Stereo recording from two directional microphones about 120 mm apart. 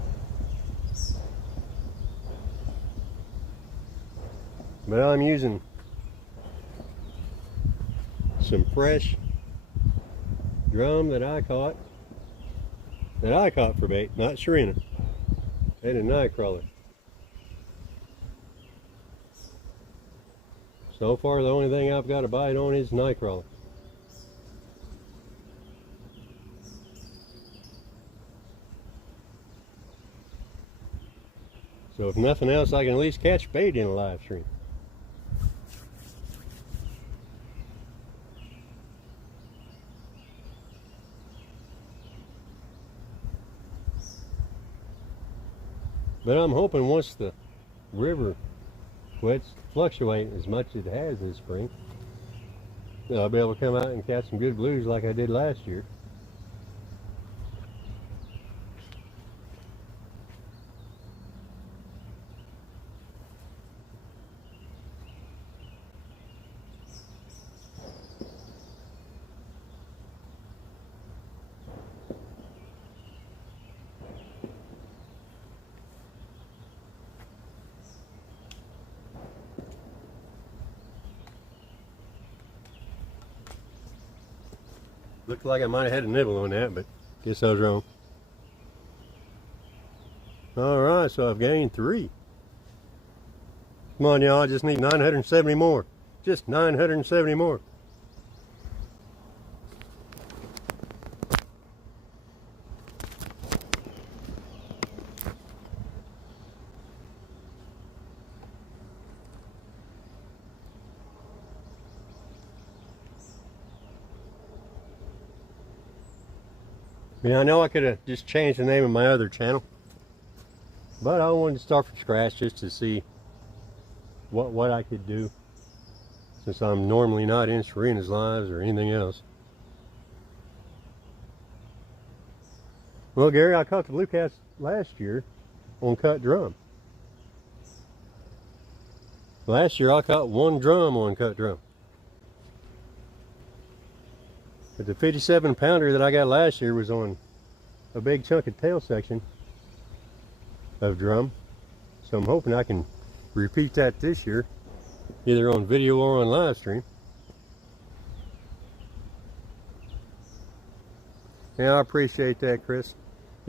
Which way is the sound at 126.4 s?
35° right (ahead or behind).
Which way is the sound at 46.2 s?
60° left (ahead or behind).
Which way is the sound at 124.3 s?
40° right (ahead or behind).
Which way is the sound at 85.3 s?
25° left (ahead or behind).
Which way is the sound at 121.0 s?
35° right (ahead or behind).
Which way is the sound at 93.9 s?
20° left (ahead or behind).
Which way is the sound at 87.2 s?
40° left (ahead or behind).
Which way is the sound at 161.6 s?
30° right (ahead or behind).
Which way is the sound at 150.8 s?
35° right (ahead or behind).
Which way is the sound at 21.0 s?
65° left (ahead or behind).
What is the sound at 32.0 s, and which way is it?
Speech, 65° left (ahead or behind).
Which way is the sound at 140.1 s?
50° right (ahead or behind).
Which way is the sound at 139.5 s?
45° right (ahead or behind).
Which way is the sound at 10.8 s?
75° left (ahead or behind).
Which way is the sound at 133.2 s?
25° right (ahead or behind).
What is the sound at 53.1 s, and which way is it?
Speech, 45° left (ahead or behind).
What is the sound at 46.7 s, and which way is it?
Speech, 55° left (ahead or behind).